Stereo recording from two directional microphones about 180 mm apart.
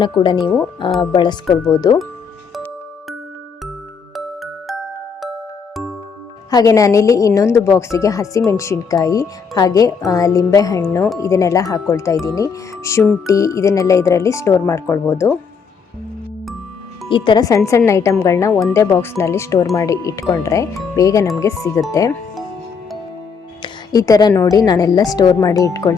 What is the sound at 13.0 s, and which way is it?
Speech, 15° left (ahead or behind).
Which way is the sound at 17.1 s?
25° left (ahead or behind).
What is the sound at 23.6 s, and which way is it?
Speech, 20° left (ahead or behind).